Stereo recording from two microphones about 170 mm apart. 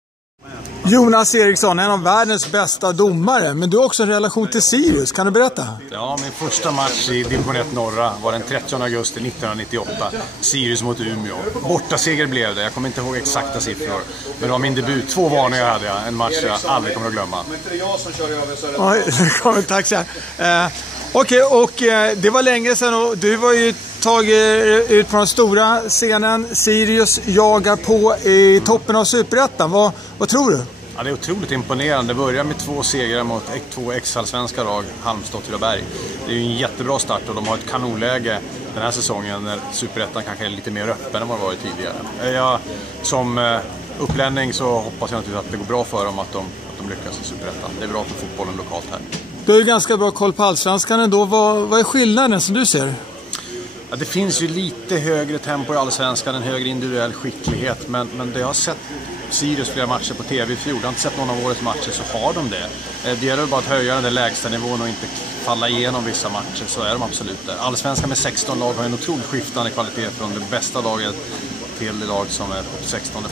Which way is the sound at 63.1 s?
5° left (ahead or behind).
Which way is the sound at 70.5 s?
5° left (ahead or behind).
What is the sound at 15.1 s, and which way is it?
Speech, centre (ahead or behind).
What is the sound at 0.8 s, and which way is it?
Speech, 20° left (ahead or behind).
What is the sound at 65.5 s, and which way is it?
Speech, 5° left (ahead or behind).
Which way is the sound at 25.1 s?
25° left (ahead or behind).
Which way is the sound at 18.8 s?
20° left (ahead or behind).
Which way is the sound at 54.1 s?
5° left (ahead or behind).